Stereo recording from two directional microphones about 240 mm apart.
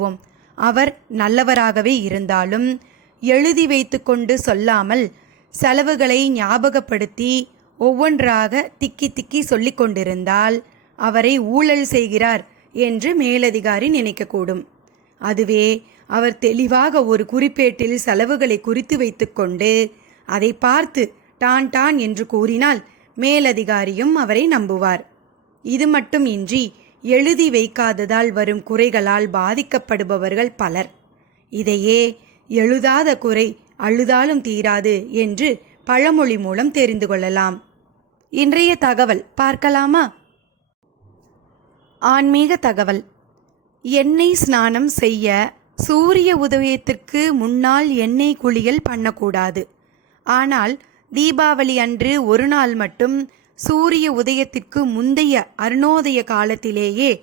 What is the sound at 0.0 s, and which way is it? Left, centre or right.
A woman's voice, right.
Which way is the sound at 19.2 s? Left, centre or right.
Right.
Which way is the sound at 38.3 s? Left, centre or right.
Right.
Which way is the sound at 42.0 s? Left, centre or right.
Right.